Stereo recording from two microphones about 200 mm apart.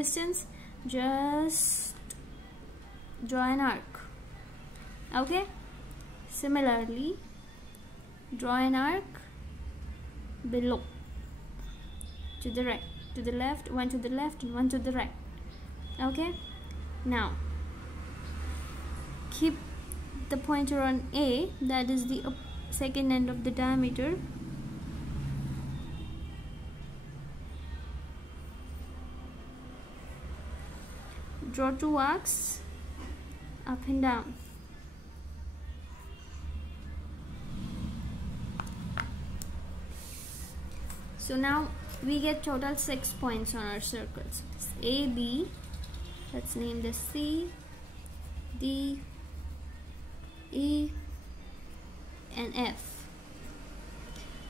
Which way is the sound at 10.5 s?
10° left (ahead or behind).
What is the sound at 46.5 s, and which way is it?
A woman's voice, 5° left (ahead or behind).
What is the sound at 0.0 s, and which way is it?
A woman's voice, 10° left (ahead or behind).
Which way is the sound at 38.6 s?
50° left (ahead or behind).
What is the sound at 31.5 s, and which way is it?
A woman's voice, 5° left (ahead or behind).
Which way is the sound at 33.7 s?
5° left (ahead or behind).